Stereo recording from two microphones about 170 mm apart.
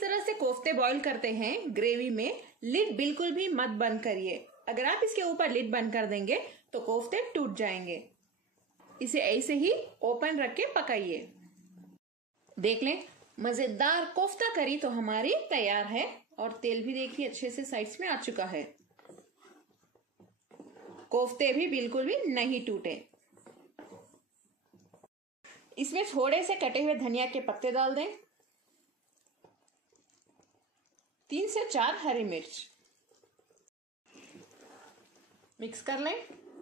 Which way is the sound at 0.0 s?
55° right (ahead or behind).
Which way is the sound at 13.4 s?
55° right (ahead or behind).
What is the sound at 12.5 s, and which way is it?
Speech, 40° right (ahead or behind).